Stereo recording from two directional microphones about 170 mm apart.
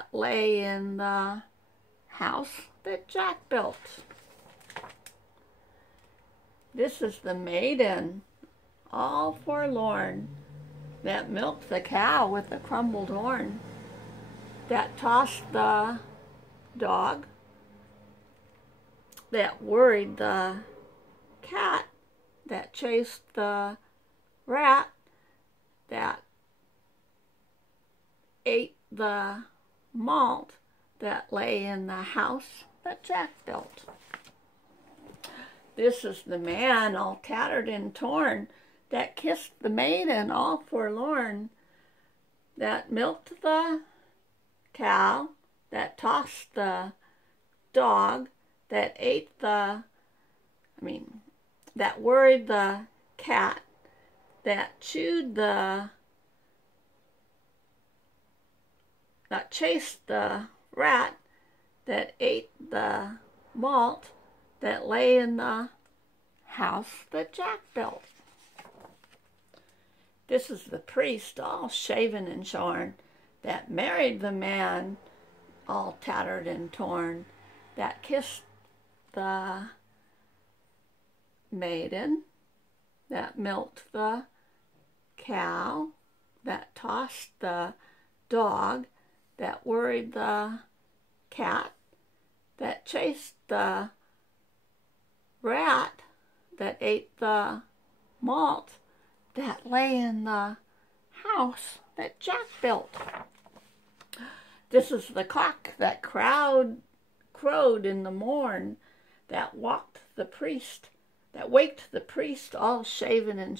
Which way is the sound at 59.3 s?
Centre (ahead or behind).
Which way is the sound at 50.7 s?
5° left (ahead or behind).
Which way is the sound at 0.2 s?
10° left (ahead or behind).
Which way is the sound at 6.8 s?
5° right (ahead or behind).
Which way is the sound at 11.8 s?
15° left (ahead or behind).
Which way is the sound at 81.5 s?
5° left (ahead or behind).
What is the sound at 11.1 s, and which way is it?
Speech, centre (ahead or behind).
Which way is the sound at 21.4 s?
10° left (ahead or behind).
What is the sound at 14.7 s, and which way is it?
Speech, 5° left (ahead or behind).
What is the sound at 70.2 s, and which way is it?
Speech, centre (ahead or behind).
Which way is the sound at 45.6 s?
5° left (ahead or behind).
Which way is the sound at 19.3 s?
5° left (ahead or behind).